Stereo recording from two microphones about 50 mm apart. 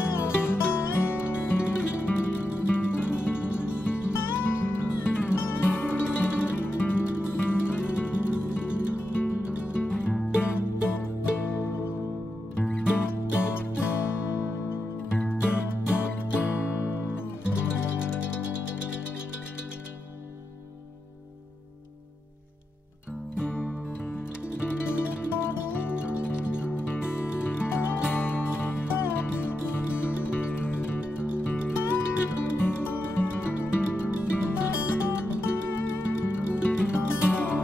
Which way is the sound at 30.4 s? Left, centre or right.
Left.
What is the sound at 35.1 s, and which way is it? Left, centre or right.
Music, left.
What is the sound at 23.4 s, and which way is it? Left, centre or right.
Music, left.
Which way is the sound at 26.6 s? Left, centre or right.
Left.